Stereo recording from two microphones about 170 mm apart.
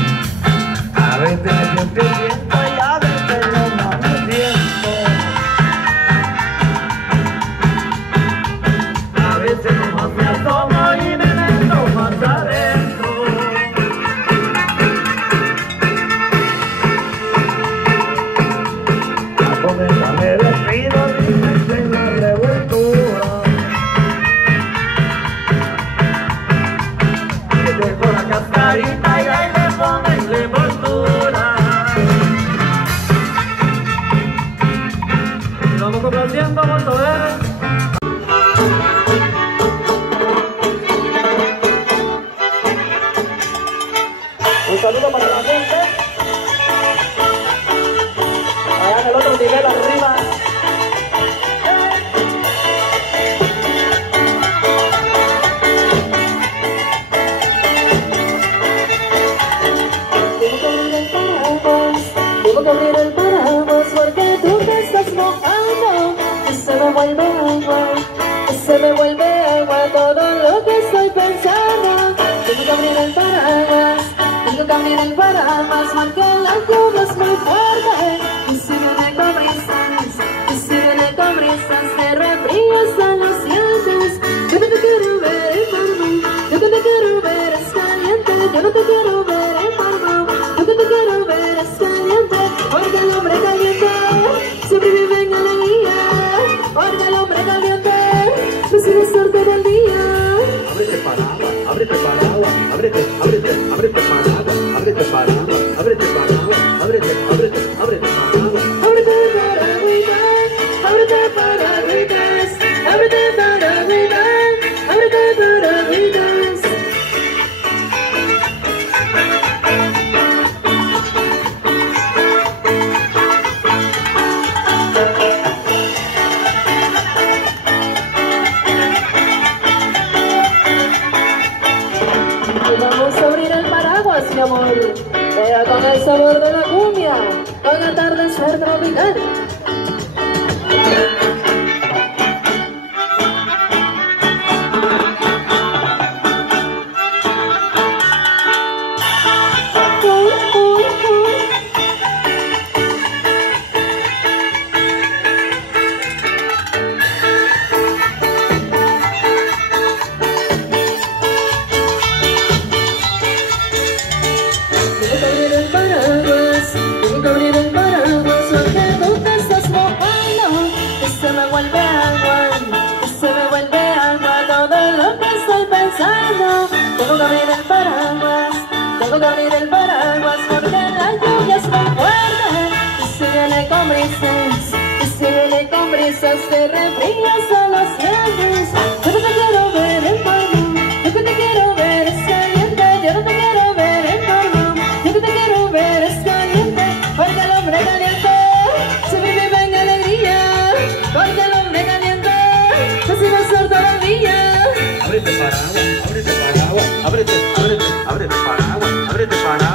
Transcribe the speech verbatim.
A veces me siento viento y a veces no me siento. A veces nomás me asomo y me meto más adentro. La cometa me despido y me estoy en la revoltura. Le dejo la cascarita y ahí le ponen le envoltura. Y vamos complaciendo con todo eso. Un saludo para la gente. Allá en el otro nivel arriba. Tengo que abrir el paraguas porque tú te estás mojando. Que se me vuelve agua, que se me vuelve agua todo lo que estoy pensando. Tengo que abrir el paraguas. Tengo que abrir el paraguas porque la lluvia es muy fuerte. Y si viene con brisas, y si viene con brisas, te refrías a los dientes. Yo no te quiero ver enfermo, yo que te quiero ver es caliente. Yo no te quiero ver enfermo, yo que te quiero ver es caliente. Porque el hombre caliente siempre vive en alegría. Porque el hombre caliente recibe suerte del día. Ábrete paraguas, ábrete paraguas, ábrete, ábrete, ábrete paraguas. Ábrete paraguas, ábrete paraguas, ábrete, ábrete, ábrete paraguas. Ábrete paraguas, ábrete paraguas, ábrete paraguas, ábrete paraguas. Vamos a abrir el paraguas, mi amor, eh, con el sabor de la cumbia, con el atardecer tropical. Uh, uh, uh. Tengo que abrir el paraguas, tengo que abrir el paraguas porque tú te estás mojando. Que se me vuelve agua, que se me vuelve agua todo lo que estoy pensando. Tengo que abrir el paraguas, tengo que abrir el paraguas porque la lluvia es muy fuerte. Y si viene con brisas, y si viene con brisas te refrías a los dientes. Yo no te quiero ver enfermo, yo que te quiero ver es caliente. Yo no te quiero ver enfermo, yo que te quiero ver es caliente. Porque el hombre caliente siempre vive en alegría. Porque el hombre caliente recibe suerte del día. Ábrete paraguas, ábrete paraguas, ábrete, ábrete, ábrete paraguas, ábrete paraguas.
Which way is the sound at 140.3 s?
65° left (ahead or behind).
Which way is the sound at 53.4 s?
40° left (ahead or behind).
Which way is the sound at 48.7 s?
40° left (ahead or behind).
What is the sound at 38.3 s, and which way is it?
Music, 35° left (ahead or behind).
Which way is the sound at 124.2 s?
35° left (ahead or behind).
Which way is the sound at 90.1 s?
35° left (ahead or behind).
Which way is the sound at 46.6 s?
40° left (ahead or behind).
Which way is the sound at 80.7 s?
50° left (ahead or behind).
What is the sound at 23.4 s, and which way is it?
Music, 5° left (ahead or behind).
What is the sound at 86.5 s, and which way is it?
Music, 45° left (ahead or behind).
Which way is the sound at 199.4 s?
65° left (ahead or behind).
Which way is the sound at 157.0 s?
80° left.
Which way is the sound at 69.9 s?
40° left (ahead or behind).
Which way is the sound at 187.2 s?
40° left (ahead or behind).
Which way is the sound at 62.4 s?
40° left (ahead or behind).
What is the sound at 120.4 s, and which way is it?
Music, 40° left (ahead or behind).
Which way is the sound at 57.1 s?
45° left (ahead or behind).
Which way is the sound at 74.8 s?
45° left (ahead or behind).